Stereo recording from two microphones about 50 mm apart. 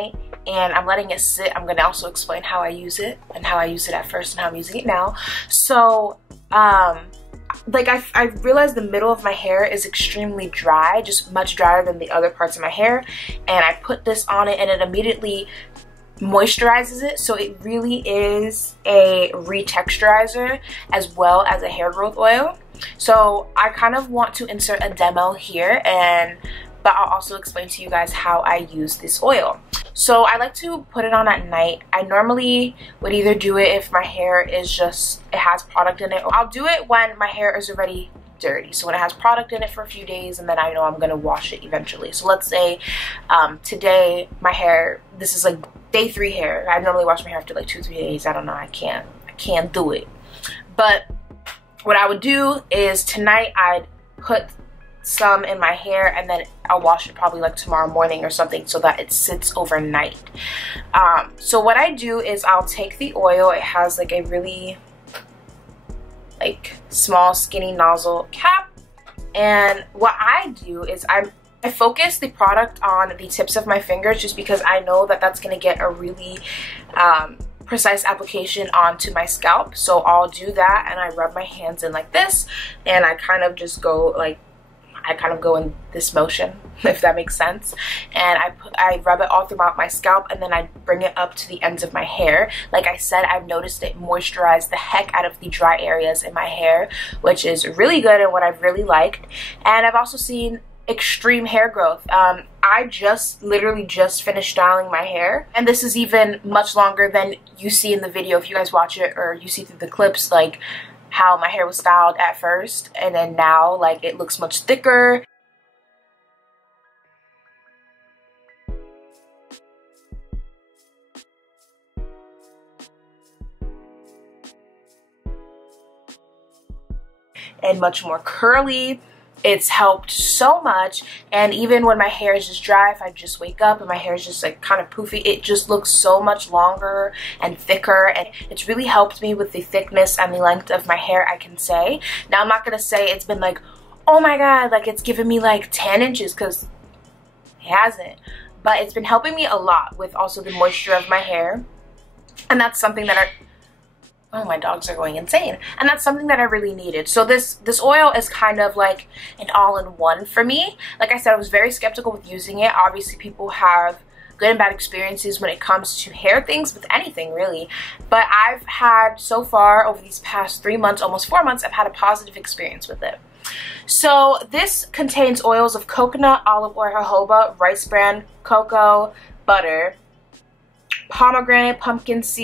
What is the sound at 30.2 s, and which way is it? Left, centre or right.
Speech, centre.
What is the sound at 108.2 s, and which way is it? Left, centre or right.
A woman's voice, centre.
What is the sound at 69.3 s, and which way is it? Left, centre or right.
A woman's voice, centre.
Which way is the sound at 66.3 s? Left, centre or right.
Centre.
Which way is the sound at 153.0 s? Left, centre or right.
Right.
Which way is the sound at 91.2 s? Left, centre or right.
Centre.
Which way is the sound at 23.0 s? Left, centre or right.
Centre.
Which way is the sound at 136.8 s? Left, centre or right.
Centre.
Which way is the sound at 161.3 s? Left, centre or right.
Centre.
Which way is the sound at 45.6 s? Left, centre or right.
Centre.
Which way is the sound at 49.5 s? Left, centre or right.
Centre.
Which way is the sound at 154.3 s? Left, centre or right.
Centre.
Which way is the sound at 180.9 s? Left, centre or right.
Centre.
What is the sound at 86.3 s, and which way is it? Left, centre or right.
A woman's voice, right.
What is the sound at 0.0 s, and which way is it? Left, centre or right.
A woman's voice, centre.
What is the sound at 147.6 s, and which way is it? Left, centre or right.
A woman's voice, centre.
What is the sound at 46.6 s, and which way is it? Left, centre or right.
Speech, centre.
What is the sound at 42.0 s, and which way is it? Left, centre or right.
Speech, centre.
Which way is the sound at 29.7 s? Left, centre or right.
Right.